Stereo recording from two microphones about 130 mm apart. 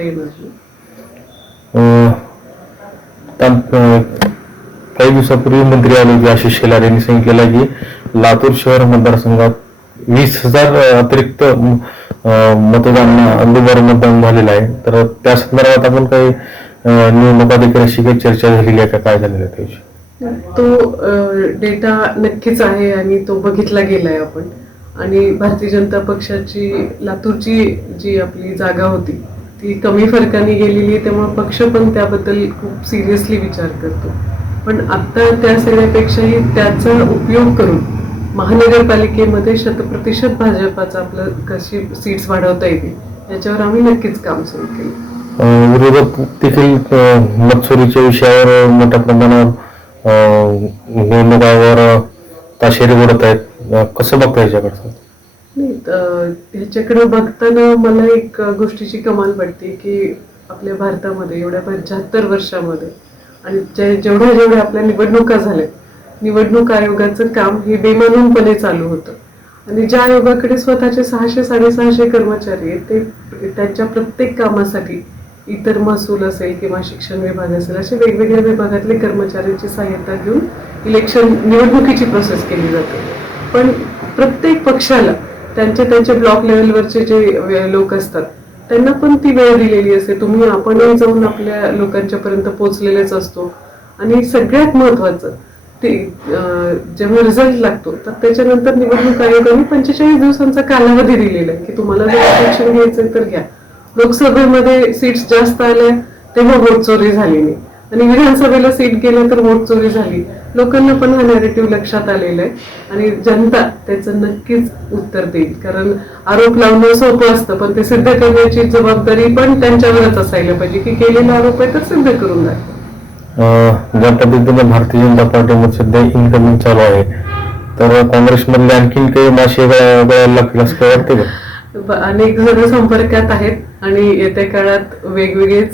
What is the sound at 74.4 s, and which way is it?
A woman's voice, 10° right (ahead or behind).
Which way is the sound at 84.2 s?
5° right (ahead or behind).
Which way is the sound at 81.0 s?
10° right (ahead or behind).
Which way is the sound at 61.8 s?
10° right (ahead or behind).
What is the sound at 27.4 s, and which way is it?
A man's voice, 5° right (ahead or behind).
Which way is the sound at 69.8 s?
10° right (ahead or behind).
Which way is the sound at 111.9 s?
15° right (ahead or behind).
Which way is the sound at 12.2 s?
Centre (ahead or behind).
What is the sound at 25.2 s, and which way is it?
A man's voice, 10° right (ahead or behind).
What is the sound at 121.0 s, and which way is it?
Speech, 5° right (ahead or behind).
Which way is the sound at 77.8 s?
5° right (ahead or behind).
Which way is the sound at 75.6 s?
10° right (ahead or behind).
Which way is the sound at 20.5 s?
5° right (ahead or behind).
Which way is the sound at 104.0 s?
5° right (ahead or behind).